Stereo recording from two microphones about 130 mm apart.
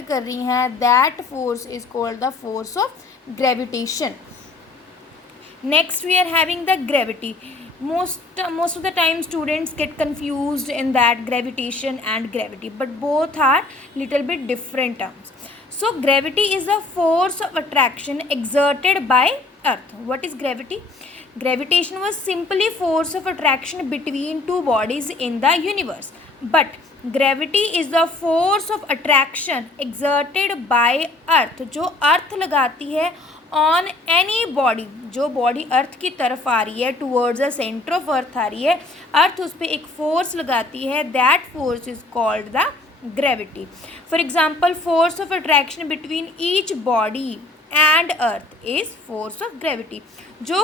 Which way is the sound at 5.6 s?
10° left (ahead or behind).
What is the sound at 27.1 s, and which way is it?
A woman's voice, 10° left (ahead or behind).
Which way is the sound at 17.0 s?
10° left (ahead or behind).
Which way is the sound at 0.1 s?
25° left (ahead or behind).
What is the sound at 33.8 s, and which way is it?
A woman's voice, 10° left (ahead or behind).